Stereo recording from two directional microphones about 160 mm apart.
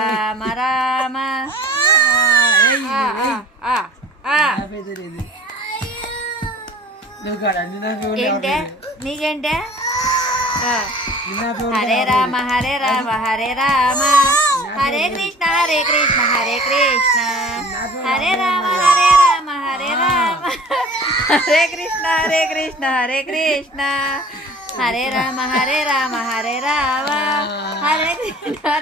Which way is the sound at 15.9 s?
30° left (ahead or behind).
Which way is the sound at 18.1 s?
Centre (ahead or behind).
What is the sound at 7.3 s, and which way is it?
Speech, 90° left.